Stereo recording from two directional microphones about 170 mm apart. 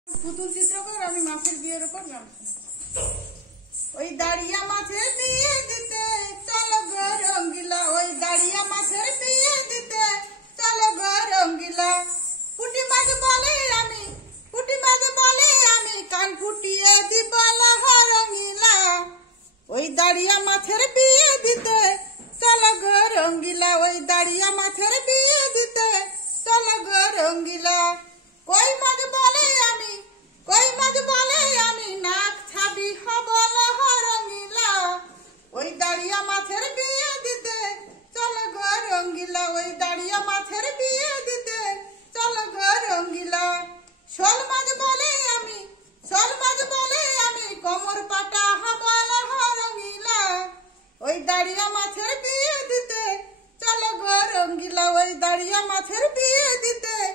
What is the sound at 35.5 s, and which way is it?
Speech, 5° left (ahead or behind).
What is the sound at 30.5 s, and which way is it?
Speech, centre (ahead or behind).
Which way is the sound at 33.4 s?
10° left (ahead or behind).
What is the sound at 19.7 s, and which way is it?
Speech, 30° left (ahead or behind).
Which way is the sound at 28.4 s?
10° left (ahead or behind).